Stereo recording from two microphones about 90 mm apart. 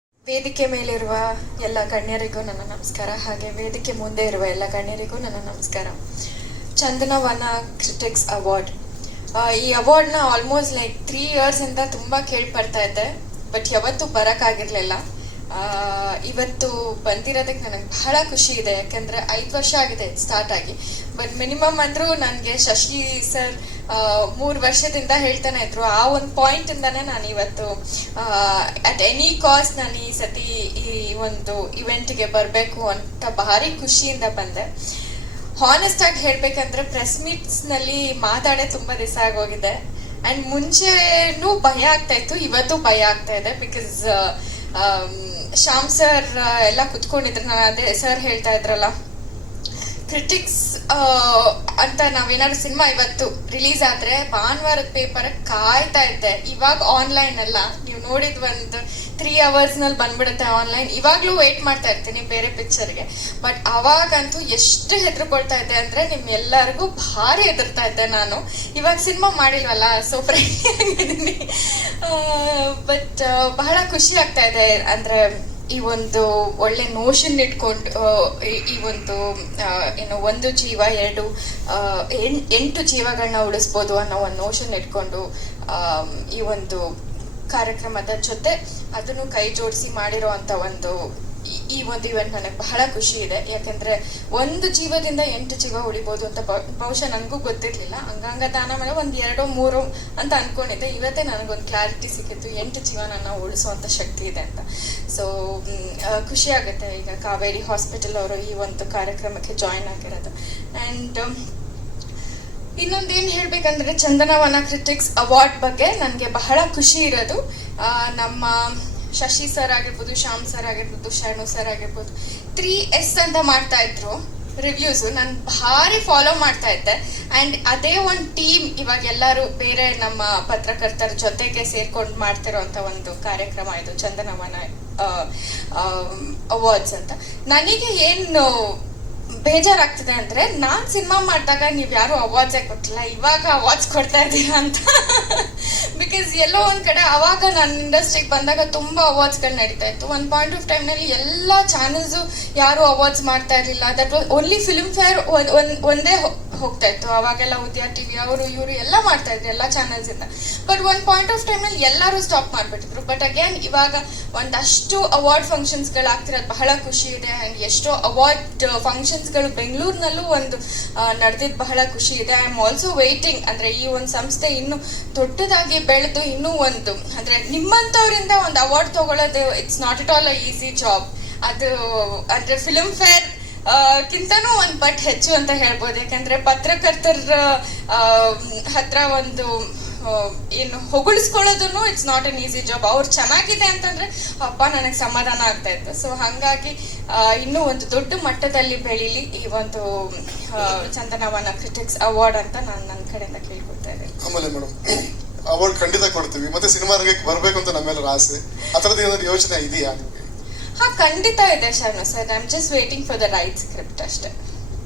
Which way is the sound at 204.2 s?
45° left (ahead or behind).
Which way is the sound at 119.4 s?
45° left (ahead or behind).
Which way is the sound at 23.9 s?
45° left (ahead or behind).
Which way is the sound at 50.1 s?
45° left (ahead or behind).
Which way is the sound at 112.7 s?
45° left (ahead or behind).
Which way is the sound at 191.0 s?
45° left (ahead or behind).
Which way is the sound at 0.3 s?
50° left (ahead or behind).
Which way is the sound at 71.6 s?
45° left (ahead or behind).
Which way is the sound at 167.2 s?
45° left (ahead or behind).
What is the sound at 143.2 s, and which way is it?
A woman's voice, 45° left (ahead or behind).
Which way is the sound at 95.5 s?
45° left (ahead or behind).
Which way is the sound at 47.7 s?
45° left (ahead or behind).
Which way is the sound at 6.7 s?
45° left (ahead or behind).